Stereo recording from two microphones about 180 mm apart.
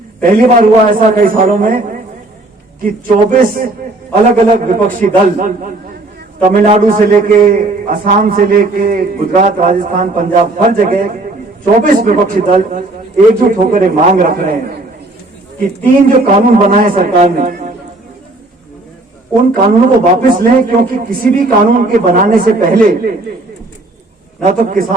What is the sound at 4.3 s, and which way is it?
A man's voice, 45° right (ahead or behind).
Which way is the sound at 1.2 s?
50° right (ahead or behind).